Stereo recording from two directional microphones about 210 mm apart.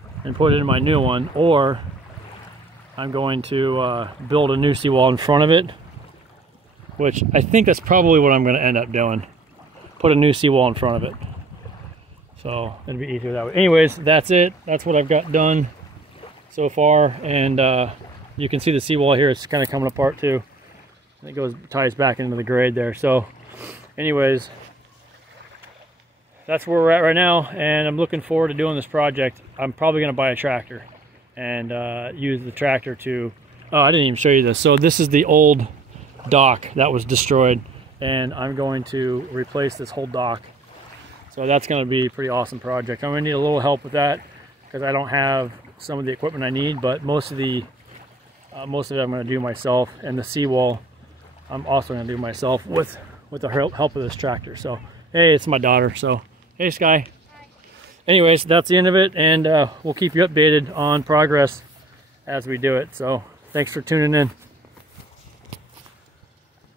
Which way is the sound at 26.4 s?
10° right (ahead or behind).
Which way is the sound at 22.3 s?
10° right (ahead or behind).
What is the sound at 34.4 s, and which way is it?
Speech, 55° right (ahead or behind).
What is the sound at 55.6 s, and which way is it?
Speech, 45° right (ahead or behind).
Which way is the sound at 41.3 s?
35° right (ahead or behind).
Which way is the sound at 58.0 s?
25° right (ahead or behind).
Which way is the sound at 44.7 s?
20° right (ahead or behind).